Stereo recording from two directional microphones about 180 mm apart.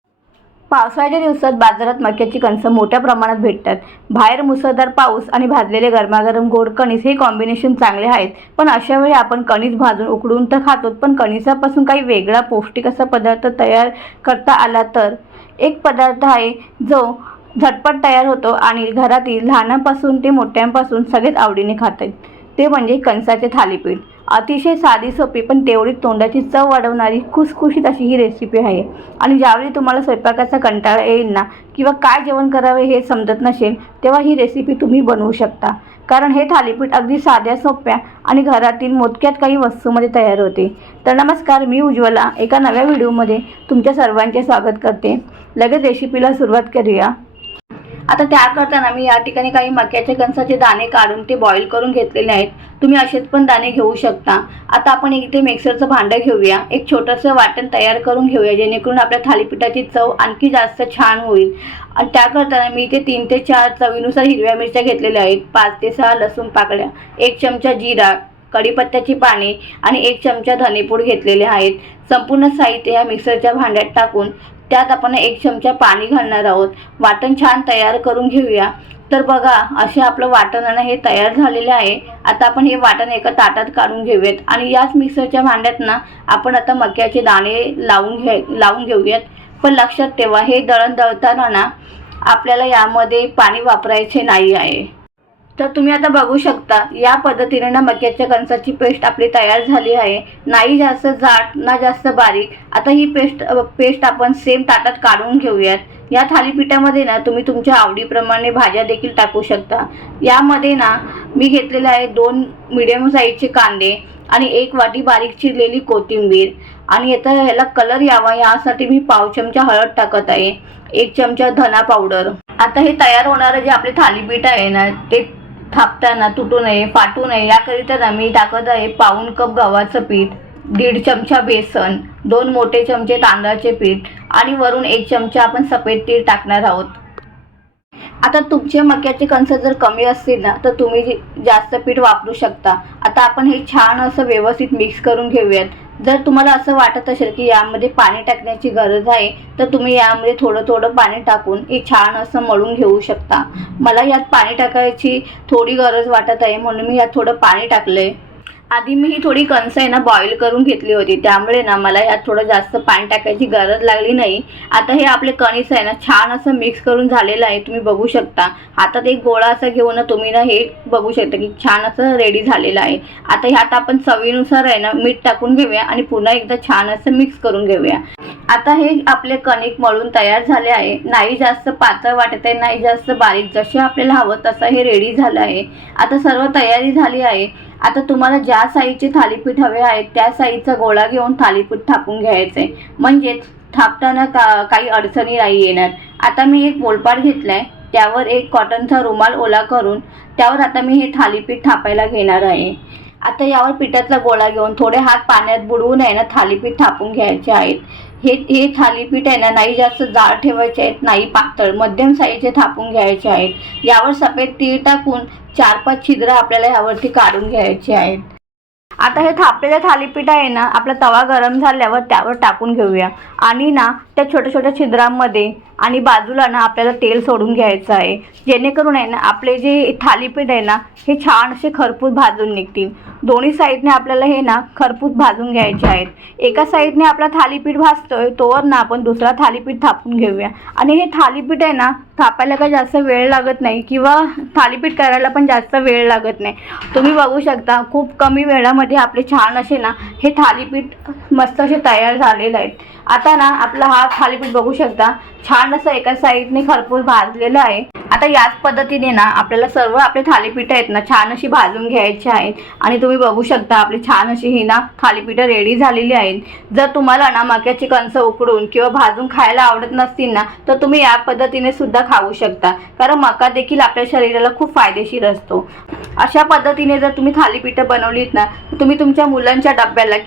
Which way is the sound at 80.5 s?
15° right (ahead or behind).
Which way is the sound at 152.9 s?
20° right (ahead or behind).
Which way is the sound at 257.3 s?
15° right (ahead or behind).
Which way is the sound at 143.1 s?
20° right (ahead or behind).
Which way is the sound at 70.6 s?
15° right (ahead or behind).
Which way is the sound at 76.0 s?
15° right (ahead or behind).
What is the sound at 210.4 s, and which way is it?
A woman's voice, 25° right (ahead or behind).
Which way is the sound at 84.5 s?
10° right (ahead or behind).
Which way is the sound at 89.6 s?
15° right (ahead or behind).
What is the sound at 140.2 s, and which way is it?
A woman's voice, 20° right (ahead or behind).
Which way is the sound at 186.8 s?
15° right (ahead or behind).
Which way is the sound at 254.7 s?
15° right (ahead or behind).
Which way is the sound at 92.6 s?
15° right (ahead or behind).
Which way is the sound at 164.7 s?
10° right (ahead or behind).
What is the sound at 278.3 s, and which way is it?
A woman's voice, 15° right (ahead or behind).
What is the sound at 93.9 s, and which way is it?
A woman's voice, 15° right (ahead or behind).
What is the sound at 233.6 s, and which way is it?
A woman's voice, 10° right (ahead or behind).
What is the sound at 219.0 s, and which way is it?
A woman's voice, 15° right (ahead or behind).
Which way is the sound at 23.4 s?
15° right (ahead or behind).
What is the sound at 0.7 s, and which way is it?
A woman's voice, 10° right (ahead or behind).